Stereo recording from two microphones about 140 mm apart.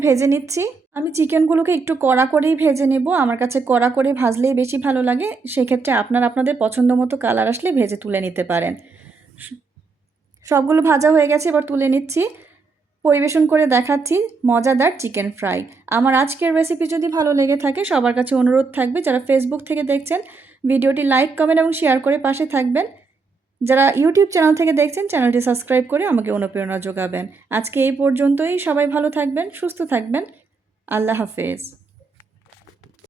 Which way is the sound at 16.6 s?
15° right (ahead or behind).